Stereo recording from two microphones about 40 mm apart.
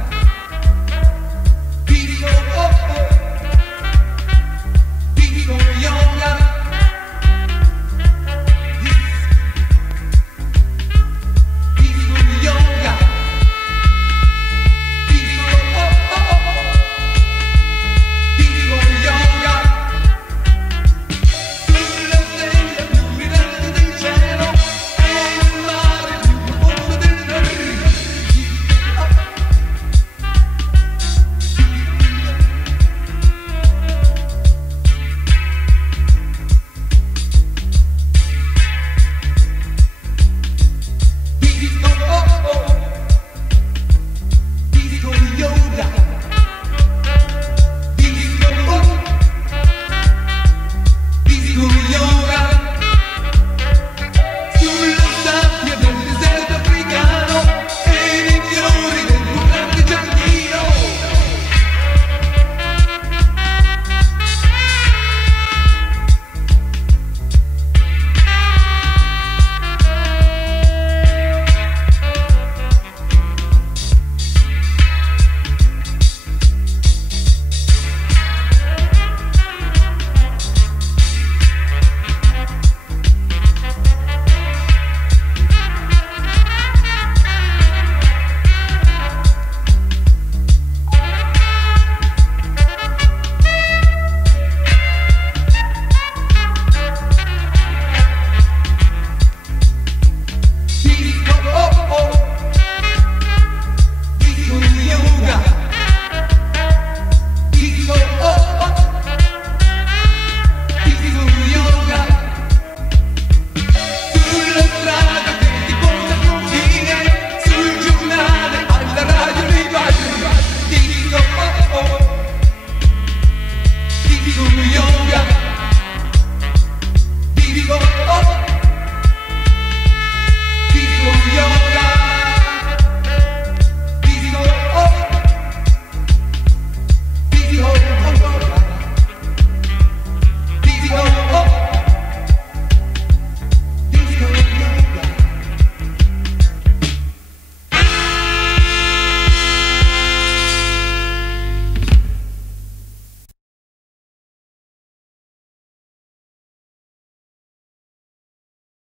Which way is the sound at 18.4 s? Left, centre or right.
Centre.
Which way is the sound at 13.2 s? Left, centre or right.
Right.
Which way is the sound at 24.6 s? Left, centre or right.
Right.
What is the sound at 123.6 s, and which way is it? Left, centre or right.
Music, right.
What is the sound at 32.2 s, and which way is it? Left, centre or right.
Music, right.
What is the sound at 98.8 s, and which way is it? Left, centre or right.
Music, right.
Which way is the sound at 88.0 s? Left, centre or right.
Right.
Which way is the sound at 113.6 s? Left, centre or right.
Right.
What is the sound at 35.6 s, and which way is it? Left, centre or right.
Music, right.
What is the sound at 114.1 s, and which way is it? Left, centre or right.
Music, centre.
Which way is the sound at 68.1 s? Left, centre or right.
Right.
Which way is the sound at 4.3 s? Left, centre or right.
Right.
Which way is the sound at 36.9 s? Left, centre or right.
Right.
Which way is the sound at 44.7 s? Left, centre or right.
Centre.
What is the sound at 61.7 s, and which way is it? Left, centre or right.
Music, centre.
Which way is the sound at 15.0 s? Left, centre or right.
Centre.